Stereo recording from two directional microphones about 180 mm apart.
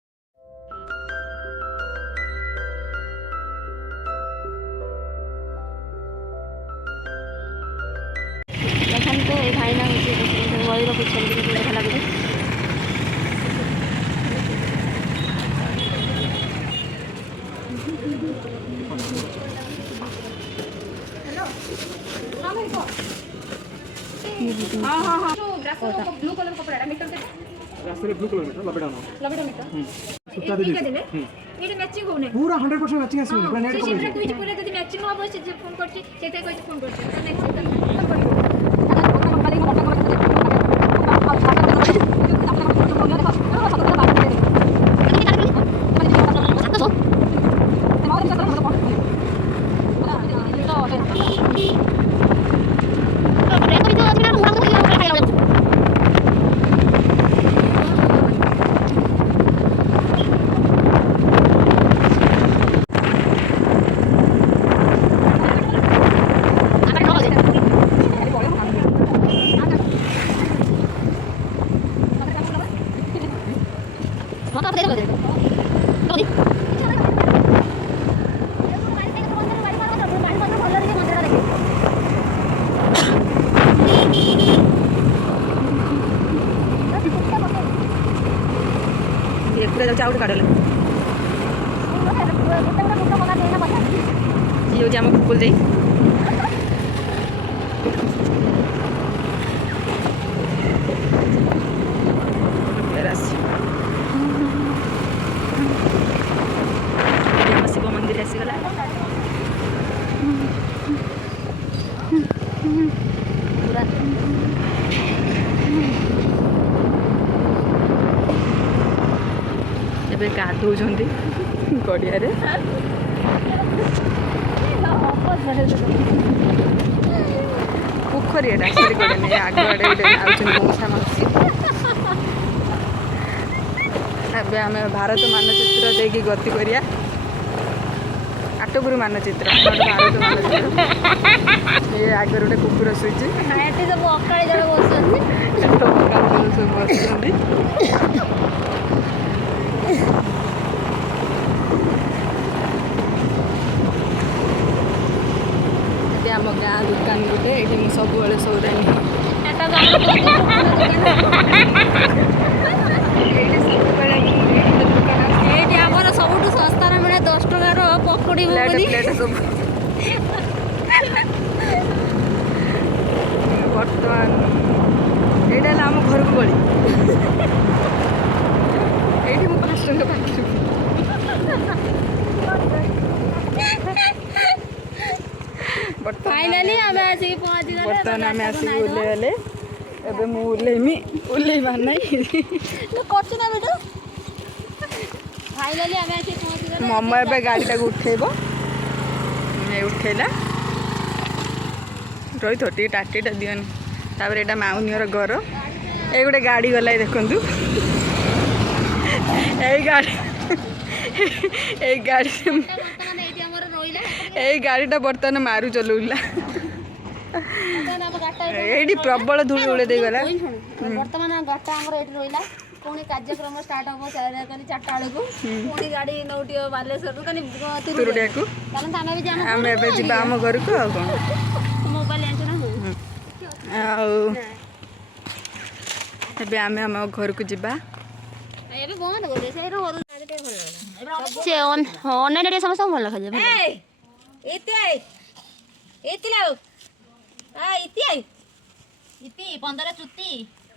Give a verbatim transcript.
দেখেন তো এই ভাইনা হচ্ছে বড়ির ওপর ছবি তুলে ভালো লাগবে। हाँ हाँ हाँ तो ब्लू कलर कपड़ा है मीटर दे रास्ते ब्लू कलर मीटर लपेटा ना लपेटा मीटर सुता दे दे एटा मैचिंग होने पूरा हंड्रेड परसेंट मैचिंग है पूरा नेट को से कुछ बोले यदि मैचिंग हो बस जे फोन करछि सेते कहि फोन करछि तो नेक्स्ट आउट काढले ये जे हम फुल देई रासी ये शिव मंदिर आसी गला पूरा गाधौंट गड़िया पोखरी गड़े आग आड़े मौसा मौसी ए आम भारत मानचित्र देकी गति करिया आटपुर मानचित्र भारत मानचित्र ये आगे गोटे कुकुर शुची आम गाँ दुकान गोटे ये सब सौदा आमर सब सस्तार मिले दस टकार पकड़ी सब बर्तमान यहाँ आम घर को गली ये पाँच टका पाखी फाइनली आम आसिक पहुँची बर्तमान आम आसिक ओल्ले एबे मु ओल्लेमी ओल्लेबार नहीं करछ ना बेटा फाइनली आम आसिक पहुँची मम्मा एबे गाड़ीटा उठेब उठेला रही थोटी टाटीटा दियन तापर एटा माउनियर घर ए गोटे गाड़ी गला देखंतु ए गाड़ी ए गाड़ी ए गाड़ीटा बर्तमान मारू चलूला ये प्रबल धूल उड़े दे गला बर्तमान गाटा हमर एठी रोइला कोनी कार्यक्रम स्टार्ट हो चार कनी चारटा को कोनी गाड़ी नौटियो बालेश्वर कनी तुरुडिया को कारण थाना भी जाना हम एबे जिबा हम घर को आ कोन मोबाइल आंछ ना आ एबे आमे हम घर को जिबा एबे बंद कर दे से रो से ऑन ऑनलाइन रे समस्त भल लगा जाय इति आई इति लाओ आ इति आई इति पंद्रह चुती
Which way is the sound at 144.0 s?
40° left (ahead or behind).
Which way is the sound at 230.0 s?
15° left (ahead or behind).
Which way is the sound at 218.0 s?
30° left (ahead or behind).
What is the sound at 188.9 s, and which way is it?
Speech, 35° left (ahead or behind).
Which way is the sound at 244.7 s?
50° left (ahead or behind).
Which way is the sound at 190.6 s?
20° left (ahead or behind).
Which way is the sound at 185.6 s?
Centre (ahead or behind).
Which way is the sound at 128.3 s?
10° left (ahead or behind).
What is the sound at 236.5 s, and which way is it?
Speech, 10° left (ahead or behind).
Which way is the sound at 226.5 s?
5° left (ahead or behind).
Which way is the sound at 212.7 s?
60° left (ahead or behind).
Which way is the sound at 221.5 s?
20° left (ahead or behind).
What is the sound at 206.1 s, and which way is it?
A woman's voice, 20° left (ahead or behind).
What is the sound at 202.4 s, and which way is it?
Speech, 10° left (ahead or behind).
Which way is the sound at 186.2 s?
55° left (ahead or behind).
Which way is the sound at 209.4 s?
Centre (ahead or behind).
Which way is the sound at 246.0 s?
50° left (ahead or behind).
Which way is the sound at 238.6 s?
60° left (ahead or behind).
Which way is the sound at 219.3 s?
Centre (ahead or behind).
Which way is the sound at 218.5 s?
10° left (ahead or behind).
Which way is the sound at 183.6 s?
60° left (ahead or behind).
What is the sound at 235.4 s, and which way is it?
Horse, 35° right (ahead or behind).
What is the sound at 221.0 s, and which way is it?
Speech, 45° left (ahead or behind).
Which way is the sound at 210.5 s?
10° left (ahead or behind).